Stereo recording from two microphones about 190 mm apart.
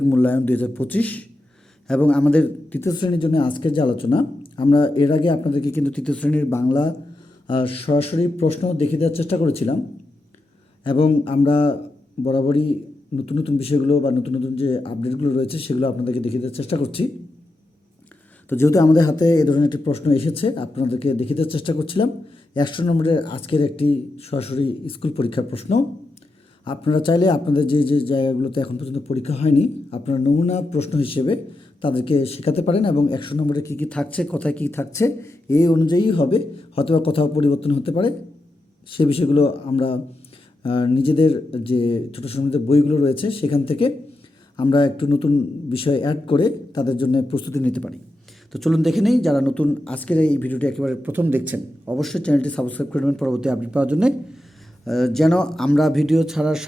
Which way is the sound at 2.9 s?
25° left (ahead or behind).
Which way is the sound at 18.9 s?
20° left (ahead or behind).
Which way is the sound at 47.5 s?
10° left (ahead or behind).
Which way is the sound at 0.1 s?
10° left (ahead or behind).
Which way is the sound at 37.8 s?
30° left (ahead or behind).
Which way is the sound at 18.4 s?
10° left (ahead or behind).